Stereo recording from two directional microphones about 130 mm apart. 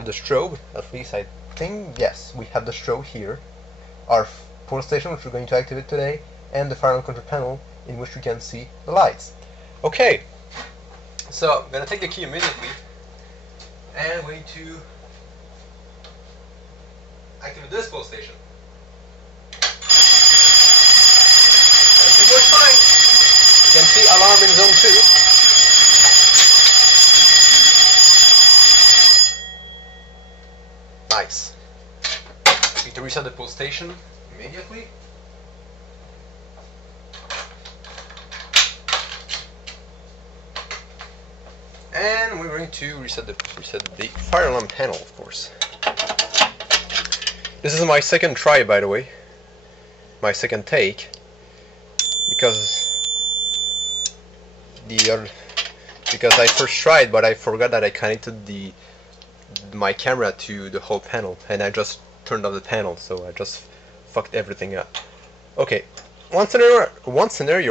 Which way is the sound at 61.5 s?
15° right (ahead or behind).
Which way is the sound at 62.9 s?
20° right (ahead or behind).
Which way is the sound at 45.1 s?
Centre (ahead or behind).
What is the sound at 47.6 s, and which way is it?
Speech, centre (ahead or behind).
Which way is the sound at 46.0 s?
10° right (ahead or behind).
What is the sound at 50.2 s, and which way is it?
Speech, centre (ahead or behind).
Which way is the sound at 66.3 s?
20° right (ahead or behind).